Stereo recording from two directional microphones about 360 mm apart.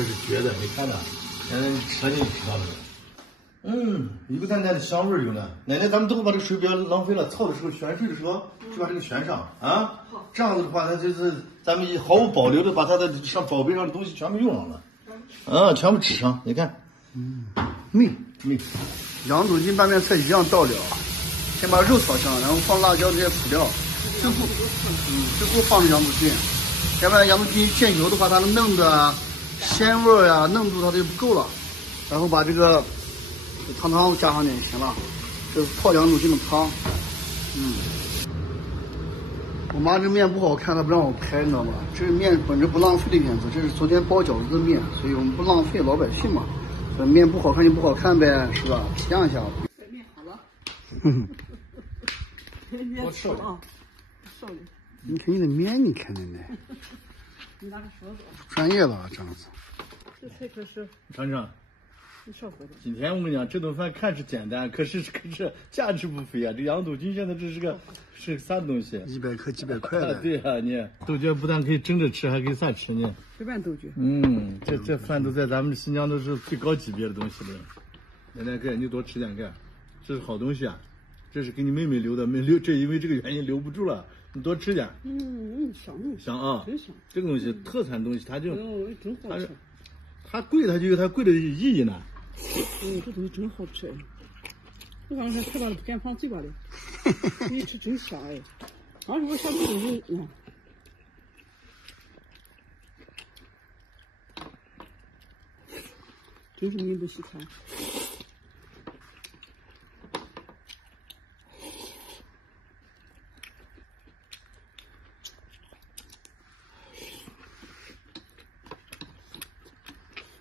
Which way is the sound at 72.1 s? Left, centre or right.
Centre.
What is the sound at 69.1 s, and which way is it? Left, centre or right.
Speech, centre.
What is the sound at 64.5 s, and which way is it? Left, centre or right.
Speech, right.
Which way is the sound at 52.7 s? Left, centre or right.
Centre.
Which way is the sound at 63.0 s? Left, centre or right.
Centre.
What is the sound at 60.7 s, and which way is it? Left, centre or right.
Speech, centre.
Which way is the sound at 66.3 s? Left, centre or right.
Centre.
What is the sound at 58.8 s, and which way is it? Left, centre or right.
Speech, centre.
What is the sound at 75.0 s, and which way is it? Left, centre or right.
Speech, centre.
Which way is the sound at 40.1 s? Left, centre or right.
Centre.